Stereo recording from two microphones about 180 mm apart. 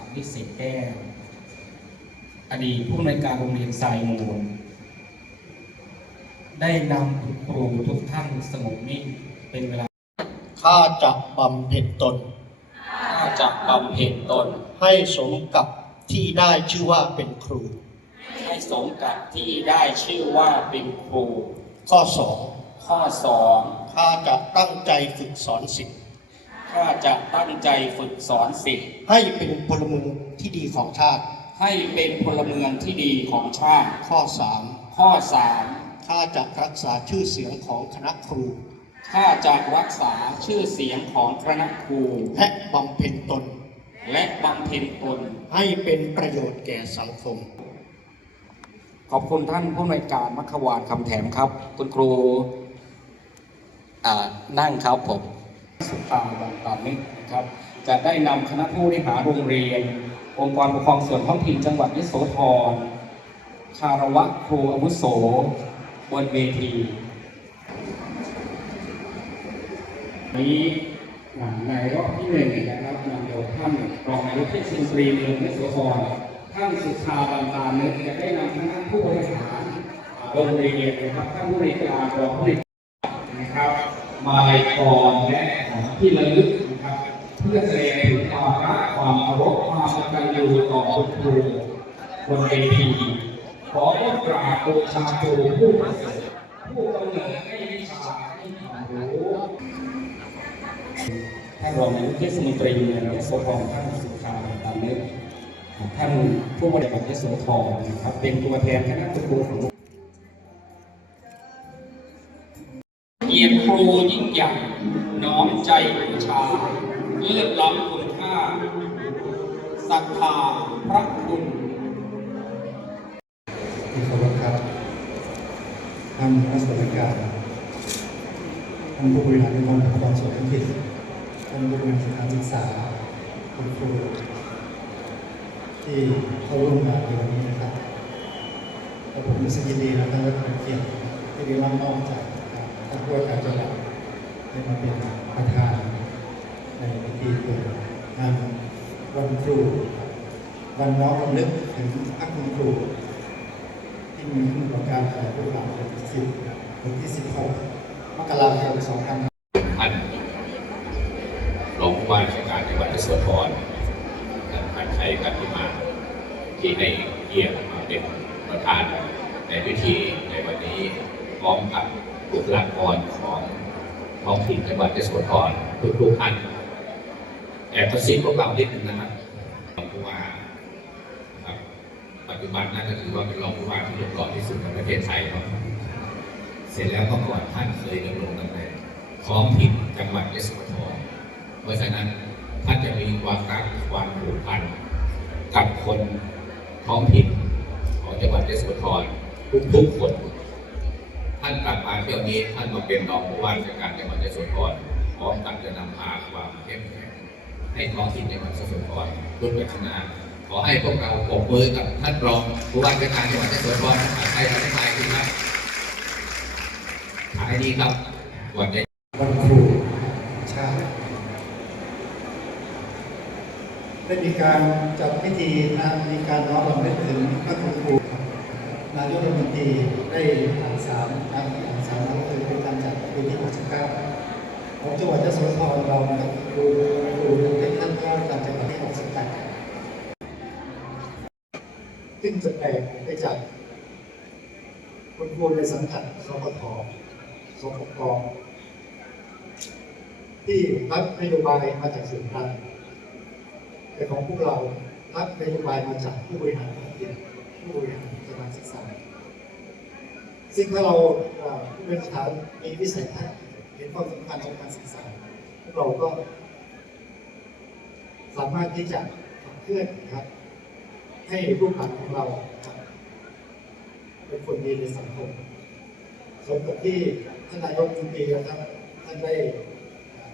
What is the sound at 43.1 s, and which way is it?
A man's voice, 45° left (ahead or behind).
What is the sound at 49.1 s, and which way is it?
A man's voice, 15° right (ahead or behind).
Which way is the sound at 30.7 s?
50° left (ahead or behind).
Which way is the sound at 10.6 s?
35° left (ahead or behind).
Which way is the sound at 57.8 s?
Centre (ahead or behind).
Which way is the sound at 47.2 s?
50° left (ahead or behind).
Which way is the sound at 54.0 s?
20° right (ahead or behind).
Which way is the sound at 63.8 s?
Centre (ahead or behind).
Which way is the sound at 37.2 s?
20° left (ahead or behind).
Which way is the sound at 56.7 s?
Centre (ahead or behind).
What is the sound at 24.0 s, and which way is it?
A man's voice, 45° left (ahead or behind).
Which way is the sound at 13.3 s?
30° left (ahead or behind).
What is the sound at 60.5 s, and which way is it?
A man's voice, 5° right (ahead or behind).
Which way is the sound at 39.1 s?
55° left (ahead or behind).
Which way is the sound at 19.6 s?
45° left (ahead or behind).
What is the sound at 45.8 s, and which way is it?
A man's voice, 50° left (ahead or behind).